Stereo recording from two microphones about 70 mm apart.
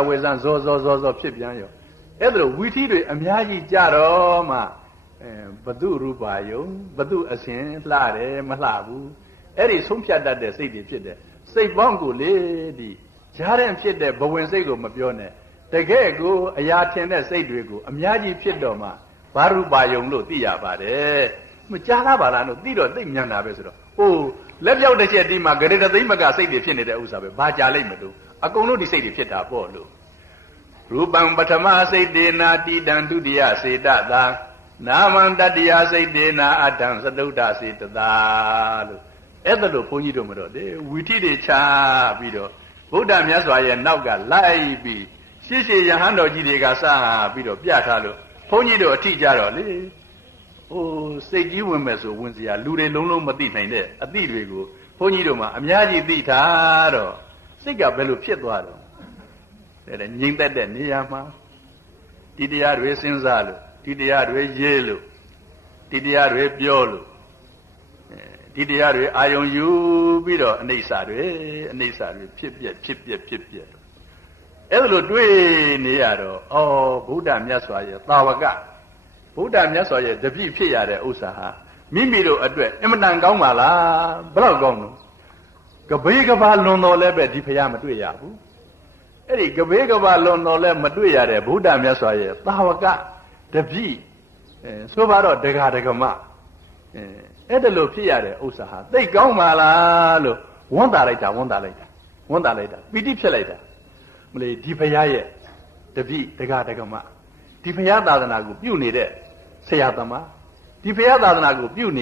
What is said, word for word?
ဝေဆန်းဇောဇောဇောဇောဖြစ်ပြန်ရောအဲ့ဒါဝီထီတွေအများကြီးကြတော့မှအဲဘဒုရူပါယုံဘဒုအစဉ်လှတယ်မလှဘူးအဲ့ဒီဆုံးဖြတ်တတ်တဲ့စိတ်တွေဖြစ်တယ်စိတ်ပေါင်းကိုလေဒီရားတဲ့ဖြစ်တဲ့ဘဝင်စိတ်ကိုမပြောနဲ့တကယ်ကိုအရာထင်တဲ့စိတ်တွေကိုအများကြီးဖြစ်တော့မှဘာရူပါယုံလို့သိရပါတယ်မကြားလားပါလားလို့သိတော့သိမြန်တာပဲဆိုတော့ဟိုလက်ပြောက်တစ်ချက်ဒီမှာဂရေတသိမကစိတ်တွေဖြစ်နေတဲ့ဥစ္စာပဲဘာကြလိုက်မလို့အကုန်လုံးဒီစိတ်တွေဖြစ်တာပေါ့လို့ရူပံပထမစိတ်တေနာတိတံဒုတိယစေတသာနာမံတတိယစိတ်တေနာအတ္တံသတုဒ္ဒစေတသာလို့အဲ့ဒါလို့ဘုန်းကြီးတို့မတော့လေဝီထိတွေချပြီးတော့ဗုဒ္ဓမြတ်စွာရဲ့နောက်ကလိုက်ပြီးရှေ့ရှေ့ယဟန်တော်ကြီးတွေကစပြီးတော့ပြထားလို့ဘုန်းကြီးတို့အထိကြတော့လေဟိုစိတ်ကြီးဝင်မဲ့ဆိုဝင်စရာလူတွေလုံးလုံးမသိနိုင်တဲ့အသည့်တွေကိုဘုန်းကြီးတို့မှအများကြီးသိထားတော့စိတ်ကဘယ်လိုဖြစ်သွားတော့တဲ့ငြိမ်သက်တဲ့နေရာမှာဒီတရားတွေစဉ်းစားလို့ဒီတရားတွေရေးလို့ဒီတရားတွေပြောလို့ဒီတရားတွေအာယုံယူပြီးတော့အနိစ္စတွေအနိစ္စတွေဖြစ်ပြက်ဖြစ်ပြက်ဖြစ်ပြက်အဲ့လိုတွေးနေရတော့ဩဗုဒ္ဓမြတ်စွာရဲ့သာဝကဗုဒ္ဓမြတ်စွာရဲ့တပိဖြစ်ရတဲ့ဥစ္စာဟာမိမိတို့အတွက်အင်မတန်ကောင်းပါလားဘယ်လောက်ကောင်းလို့ကဘေးကဘာလွန်တော်လည်းပဲဒီဖရာမတွေ့ရဘူးအဲ့ဒီကဘေးကဘာလွန်တော်လည်းမတွေ့ရတဲ့ဗုဒ္ဓမြတ်စွာရဲ့သာဝကတပိအဲဆိုပါတော့ဒဂါဒဂမအဲအဲ့ဒါလို့ဖြစ်ရတဲ့ဥစ္စာဟာသိကောင်းပါလားလို့ဝန်တာလိုက်တာဝန်တာလိုက်တာဝန်တာလိုက်တာပီတိဖြစ်လိုက်တာမလေးဒီဖရာရဲ့တပိဒဂါဒဂမဒီဖရာသာသနာကိုပြုနေတဲ့ဆရာသမားဒီဖရာသာသနာကိုပြုနေ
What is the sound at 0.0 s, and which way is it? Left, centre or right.
A man's voice, right.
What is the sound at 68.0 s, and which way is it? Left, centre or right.
A man's voice, right.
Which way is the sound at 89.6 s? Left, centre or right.
Right.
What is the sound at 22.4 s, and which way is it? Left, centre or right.
A man's voice, right.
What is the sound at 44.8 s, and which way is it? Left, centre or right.
A man's voice, right.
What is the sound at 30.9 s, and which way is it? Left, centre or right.
A man's voice, right.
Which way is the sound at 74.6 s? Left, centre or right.
Right.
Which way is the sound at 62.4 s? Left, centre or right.
Right.